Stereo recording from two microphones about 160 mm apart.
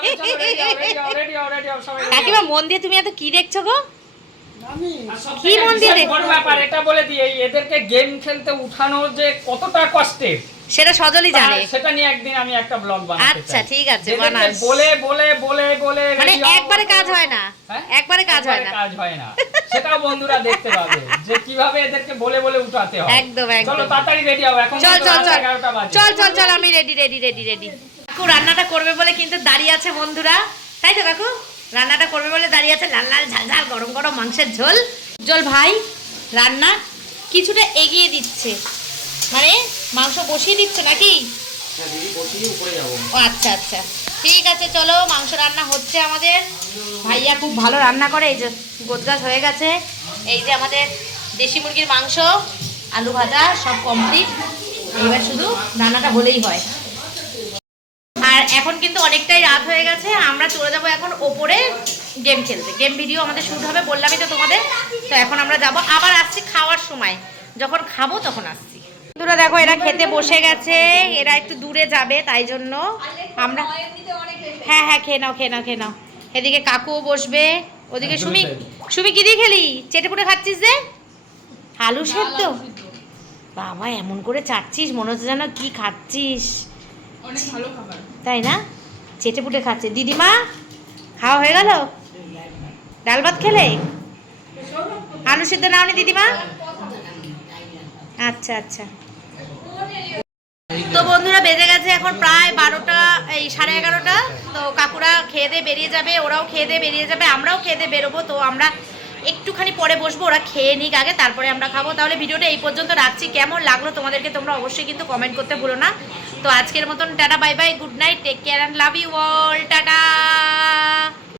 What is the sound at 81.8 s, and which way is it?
A woman's voice, 10° left (ahead or behind).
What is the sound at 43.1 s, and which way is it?
Speech, 50° left (ahead or behind).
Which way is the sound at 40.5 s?
35° left (ahead or behind).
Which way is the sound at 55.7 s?
15° right (ahead or behind).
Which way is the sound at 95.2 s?
10° left (ahead or behind).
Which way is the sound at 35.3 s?
25° left (ahead or behind).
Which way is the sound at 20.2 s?
10° left (ahead or behind).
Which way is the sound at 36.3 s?
30° left (ahead or behind).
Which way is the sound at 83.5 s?
5° left (ahead or behind).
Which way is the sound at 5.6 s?
10° left (ahead or behind).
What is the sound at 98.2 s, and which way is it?
A woman's voice, 15° left (ahead or behind).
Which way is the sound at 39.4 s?
30° left (ahead or behind).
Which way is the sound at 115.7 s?
5° left (ahead or behind).